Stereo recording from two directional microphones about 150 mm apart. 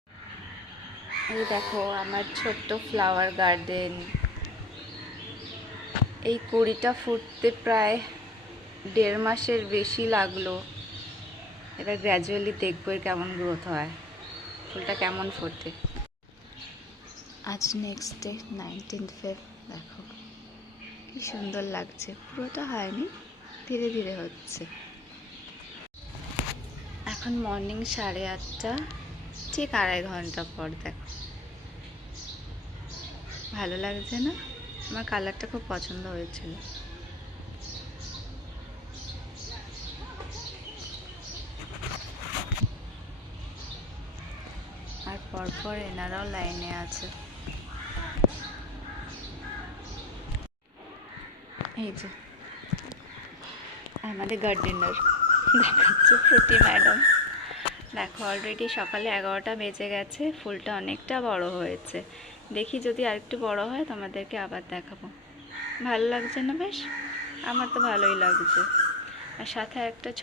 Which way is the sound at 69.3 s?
Centre (ahead or behind).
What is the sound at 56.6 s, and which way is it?
Speech, 5° right (ahead or behind).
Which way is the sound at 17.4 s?
20° left (ahead or behind).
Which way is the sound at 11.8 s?
15° right (ahead or behind).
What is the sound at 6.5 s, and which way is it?
A woman's voice, 20° right (ahead or behind).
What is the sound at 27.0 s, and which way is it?
A woman's voice, 5° right (ahead or behind).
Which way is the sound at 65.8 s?
Centre (ahead or behind).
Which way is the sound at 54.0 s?
15° right (ahead or behind).